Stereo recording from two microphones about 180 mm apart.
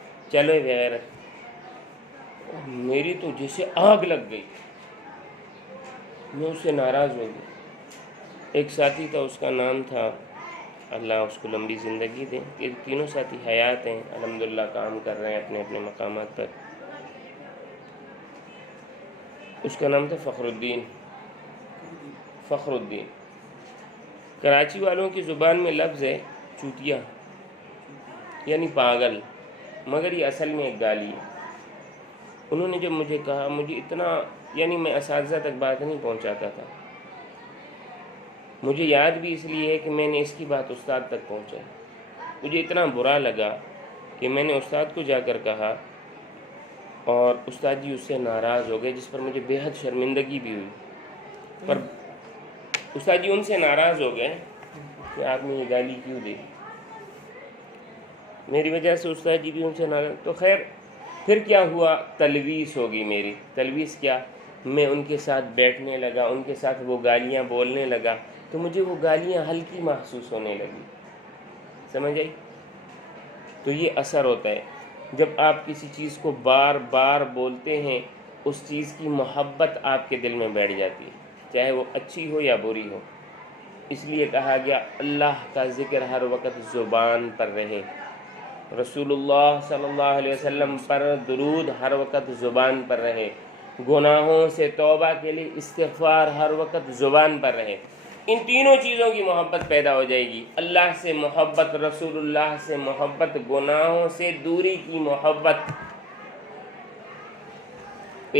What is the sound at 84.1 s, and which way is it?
Speech, 25° left (ahead or behind).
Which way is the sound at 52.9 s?
30° left (ahead or behind).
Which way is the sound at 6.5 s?
30° left (ahead or behind).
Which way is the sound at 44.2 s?
30° left (ahead or behind).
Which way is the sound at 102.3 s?
15° left (ahead or behind).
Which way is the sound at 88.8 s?
20° left (ahead or behind).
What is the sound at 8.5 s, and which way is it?
Speech, 25° left (ahead or behind).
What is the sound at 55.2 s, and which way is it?
A man's voice, 25° left (ahead or behind).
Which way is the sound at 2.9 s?
30° left (ahead or behind).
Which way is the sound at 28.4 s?
30° left (ahead or behind).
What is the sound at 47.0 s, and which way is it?
A man's voice, 30° left (ahead or behind).